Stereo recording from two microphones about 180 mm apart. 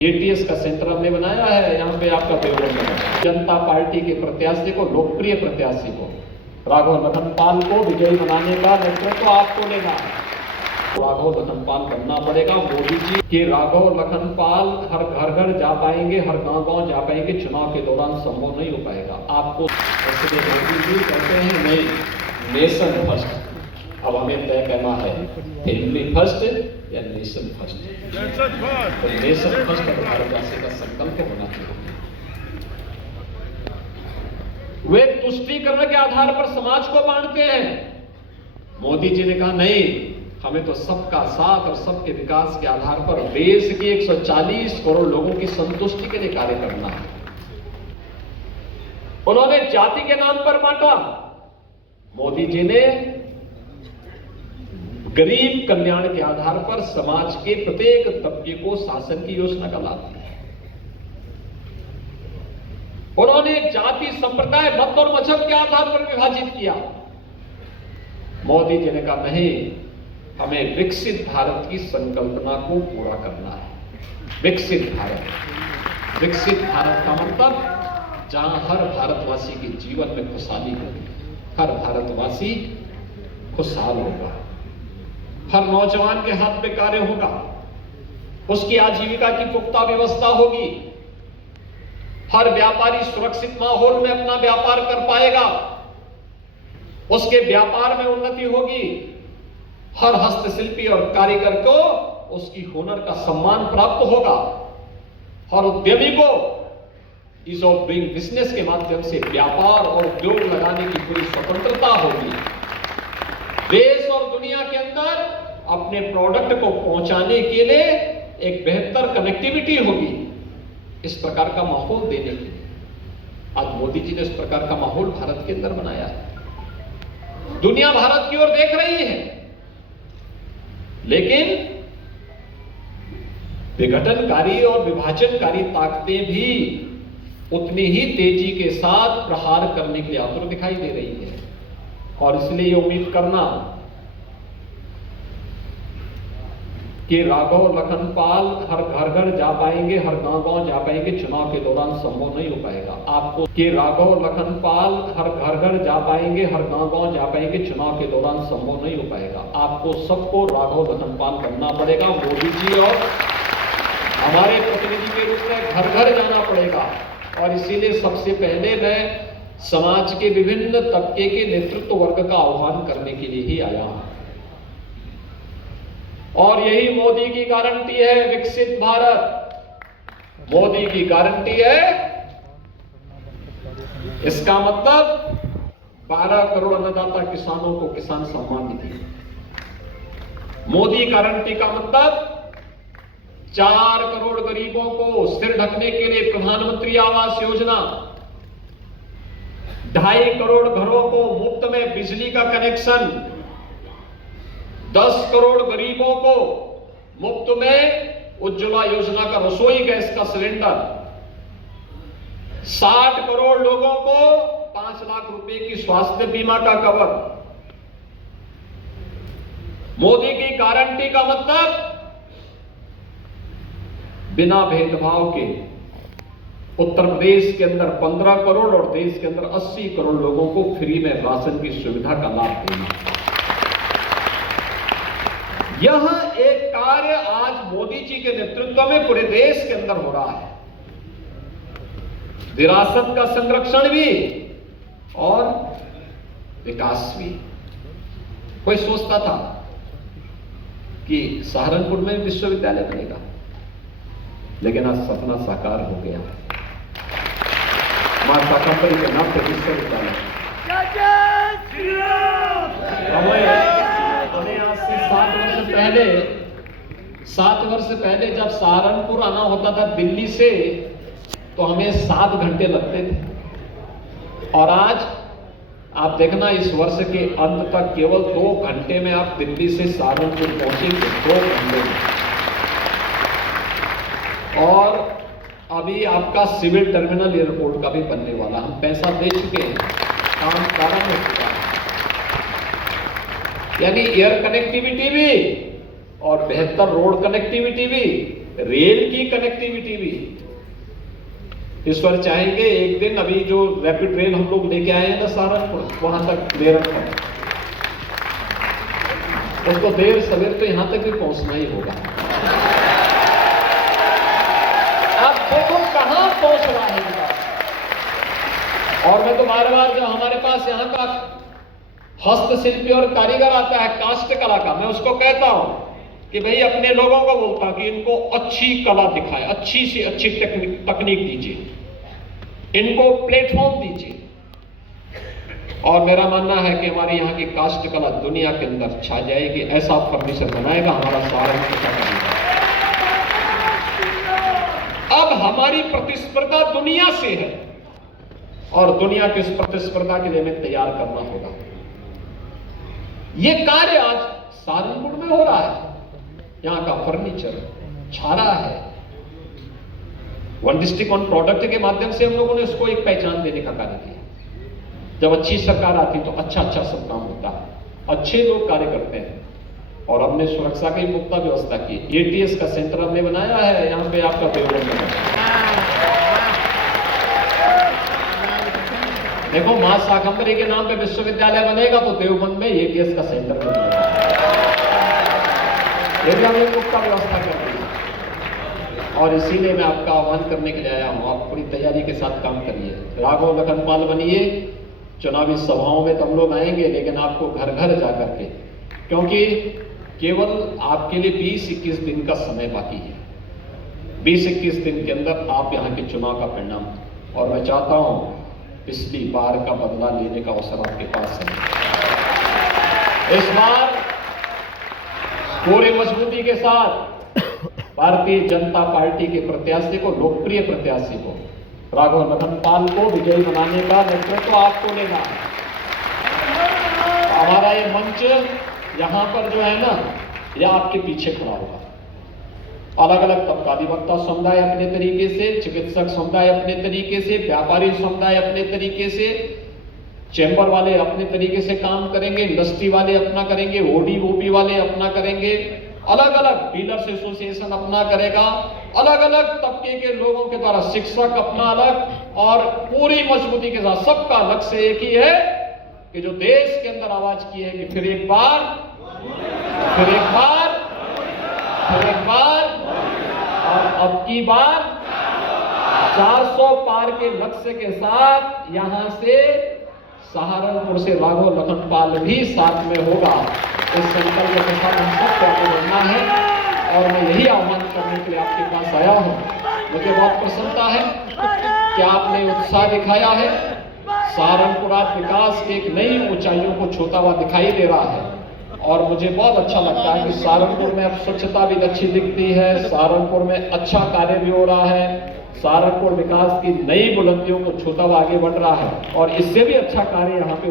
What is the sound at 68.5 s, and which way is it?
A man's voice, 50° left (ahead or behind).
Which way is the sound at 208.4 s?
50° left (ahead or behind).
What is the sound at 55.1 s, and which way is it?
A man's voice, 50° left (ahead or behind).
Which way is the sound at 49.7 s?
55° left (ahead or behind).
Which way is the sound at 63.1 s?
50° left (ahead or behind).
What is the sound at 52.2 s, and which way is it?
A man's voice, 55° left (ahead or behind).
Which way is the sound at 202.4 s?
55° left (ahead or behind).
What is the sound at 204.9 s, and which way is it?
A man's voice, 50° left (ahead or behind).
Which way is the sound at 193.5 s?
50° left (ahead or behind).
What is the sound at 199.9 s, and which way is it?
A man's voice, 55° left (ahead or behind).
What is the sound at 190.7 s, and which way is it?
A man's voice, 55° left (ahead or behind).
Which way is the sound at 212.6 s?
55° left (ahead or behind).